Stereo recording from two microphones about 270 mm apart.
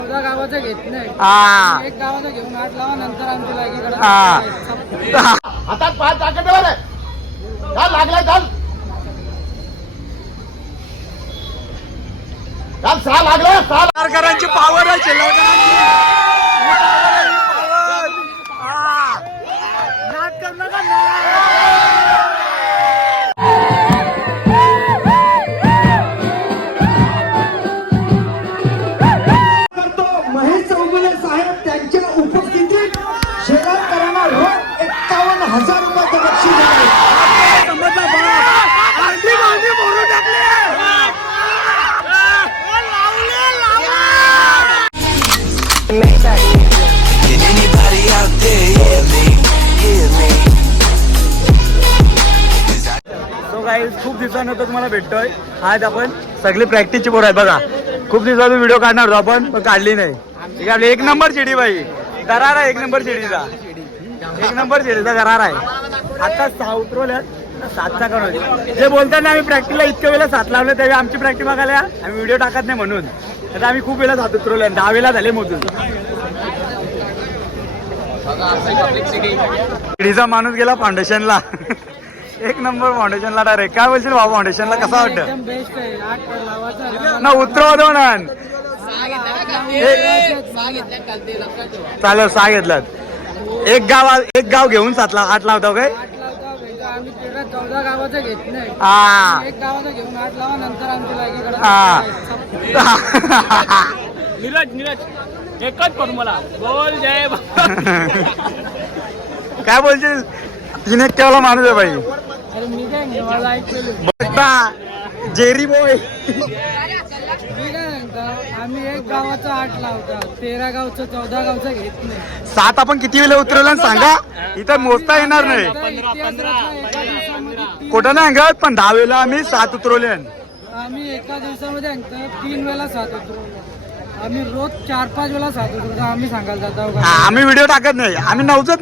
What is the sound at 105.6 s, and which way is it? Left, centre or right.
A man's voice, centre.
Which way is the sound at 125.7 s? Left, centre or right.
Right.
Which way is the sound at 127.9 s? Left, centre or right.
Centre.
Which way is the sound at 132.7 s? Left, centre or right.
Centre.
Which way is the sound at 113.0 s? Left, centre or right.
Centre.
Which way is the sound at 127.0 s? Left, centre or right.
Right.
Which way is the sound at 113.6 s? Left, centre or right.
Centre.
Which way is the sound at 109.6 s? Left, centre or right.
Centre.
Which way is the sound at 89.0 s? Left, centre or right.
Right.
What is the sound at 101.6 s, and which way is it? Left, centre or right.
Speech, centre.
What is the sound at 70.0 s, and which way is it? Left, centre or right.
Speech, centre.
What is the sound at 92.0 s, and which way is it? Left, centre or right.
Speech, centre.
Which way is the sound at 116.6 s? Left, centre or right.
Right.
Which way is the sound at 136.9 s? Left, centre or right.
Centre.